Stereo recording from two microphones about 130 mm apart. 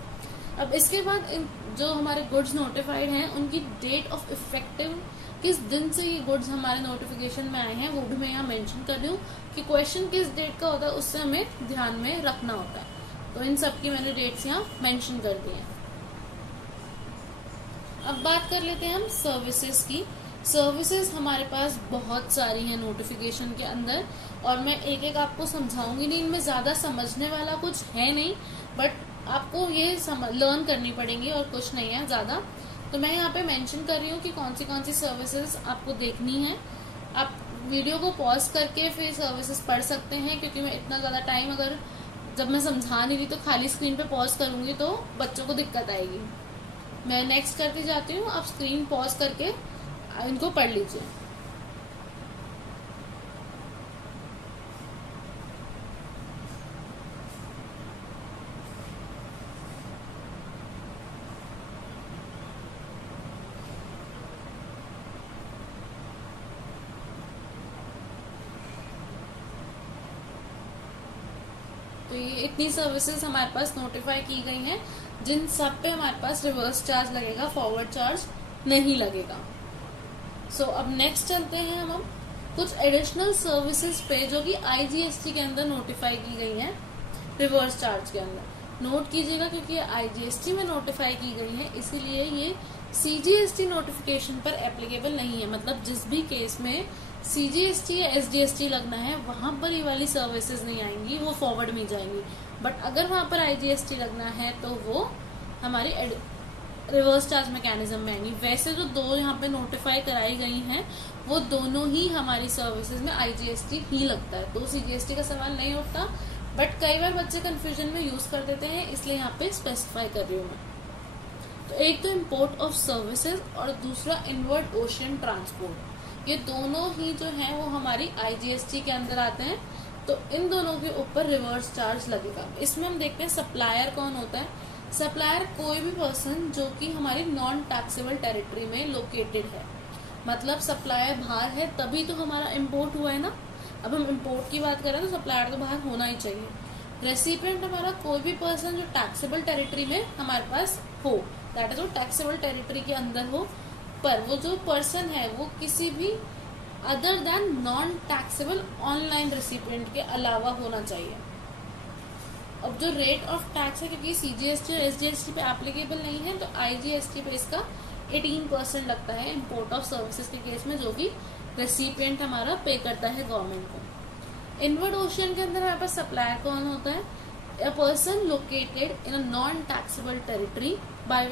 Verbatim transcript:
अब इसके बाद जो हमारे गुड्स नोटिफाइड हैं उनकी डेट ऑफ इफेक्टिव, किस दिन से ये गुड्स हमारे नोटिफिकेशन में आए हैं वो भी मैं यहाँ मेंशन कर रही हूँ कि क्वेश्चन किस डेट का होता है उससे हमें ध्यान में रखना होता है। तो इन सब की मैंने डेट्स यहाँ मेंशन कर दी हैं। अब बात कर लेते हैं हम सर्विसेज की। सर्विसेज हमारे पास बहुत सारी हैं नोटिफिकेशन के अंदर और मैं एक एक आपको समझाऊंगी नहीं, इनमें ज्यादा समझने वाला कुछ है नहीं, बट आपको ये लर्न करनी पड़ेंगी और कुछ नहीं है ज्यादा। तो मैं यहाँ पे मेंशन कर रही हूँ कि कौन सी कौन सी सर्विसेज आपको देखनी है। आप वीडियो को पॉज करके फिर सर्विसेज पढ़ सकते हैं, क्योंकि मैं इतना ज्यादा टाइम अगर जब मैं समझा नहीं रही तो खाली स्क्रीन पे पॉज करूंगी तो बच्चों को दिक्कत आएगी। मैं नेक्स्ट करती जाती हूँ, आप स्क्रीन पॉज करके इनको पढ़ लीजिए। तो ये इतनी सर्विसेज हमारे पास नोटिफाई की गई हैं, जिन सब पे हमारे पास रिवर्स चार्ज लगेगा, फॉरवर्ड चार्ज नहीं लगेगा। सो so, अब नेक्स्ट चलते हैं हम हम कुछ एडिशनल सर्विसेज पे जो कि आईजीएसटी के अंदर नोटिफाई की गई हैं रिवर्स चार्ज के अंदर। नोट कीजिएगा क्योंकि आईजीएसटी में नोटिफाई की गई है, इसीलिए ये सीजीएसटी नोटिफिकेशन पर एप्लीकेबल नहीं है। मतलब जिस भी केस में सीजीएसटी या एसजीएसटी लगना है वहां पर ये वाली सर्विसेज नहीं आएंगी, वो फॉरवर्ड में जाएंगी। बट अगर वहां पर आईजीएसटी लगना है तो वो हमारी रिवर्स चार्ज मैकेनिज्म में आएंगी। वैसे जो दो यहाँ पे नोटिफाई कराई गई हैं वो दोनों ही हमारी सर्विसेज में आईजीएसटी ही लगता है, तो सीजीएसटी का सवाल नहीं उठता। बट कई बार बच्चे कंफ्यूजन में यूज कर देते हैं, इसलिए यहाँ पे स्पेसिफाई कर रही हूँ मैं। तो एक तो इम्पोर्ट ऑफ सर्विसेज और दूसरा इनवर्ड ओशियन ट्रांसपोर्ट, ये दोनों ही जो है वो हमारी आईजीएसटी के अंदर आते हैं। तो इन दोनों के ऊपर रिवर्स चार्ज लगेगा। इसमें हम देखते हैं सप्लायर कौन होता है। सप्लायर कोई भी पर्सन जो कि हमारी नॉन टैक्सेबल टेरिटरी में लोकेटेड है। मतलब सप्लायर बाहर है तभी तो हमारा इम्पोर्ट हुआ है ना। अब हम इम्पोर्ट की बात करें तो सप्लायर तो बाहर होना ही चाहिए। रेसिपिएंट हमारा कोई भी पर्सन जो टैक्सेबल टेरिटरी में हमारे पास हो, दैट इज वो टैक्सेबल टेरिटरी के अंदर हो, पर वो जो पर्सन है वो किसी भी other than non taxable online recipient के अलावा होना चाहिए। अब जो रेट ऑफ टैक्स है, क्योंकि सीजीएसटी और एसजीएसटी पे एप्लीकेबल नहीं है, तो आईजीएसटी पे इसका अठारह परसेंट लगता है इम्पोर्ट ऑफ सर्विसेज के केस में, जो कि रेसिपिएंट हमारा पे करता है गवर्नमेंट को। इनवर्ड ओशियन के अंदर हमारे पास सप्लायर कौन होता है? A person located in a non taxable territory bye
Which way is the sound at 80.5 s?
35° left (ahead or behind).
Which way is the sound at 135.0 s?
35° left (ahead or behind).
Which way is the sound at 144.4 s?
35° left (ahead or behind).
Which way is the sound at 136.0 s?
35° left (ahead or behind).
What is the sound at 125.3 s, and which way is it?
A woman's voice, 30° left (ahead or behind).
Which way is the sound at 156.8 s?
35° left (ahead or behind).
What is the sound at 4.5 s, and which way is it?
A woman's voice, 35° left (ahead or behind).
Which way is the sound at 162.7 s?
35° left (ahead or behind).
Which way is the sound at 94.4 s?
45° left (ahead or behind).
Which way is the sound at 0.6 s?
25° left (ahead or behind).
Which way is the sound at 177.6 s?
25° left (ahead or behind).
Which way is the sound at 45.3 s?
30° left (ahead or behind).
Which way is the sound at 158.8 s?
35° left (ahead or behind).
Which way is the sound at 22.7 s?
35° left (ahead or behind).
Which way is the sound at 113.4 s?
30° left (ahead or behind).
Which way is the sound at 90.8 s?
30° left (ahead or behind).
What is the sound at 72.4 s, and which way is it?
A woman's voice, 35° left (ahead or behind).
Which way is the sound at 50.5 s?
35° left (ahead or behind).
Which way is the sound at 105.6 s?
35° left (ahead or behind).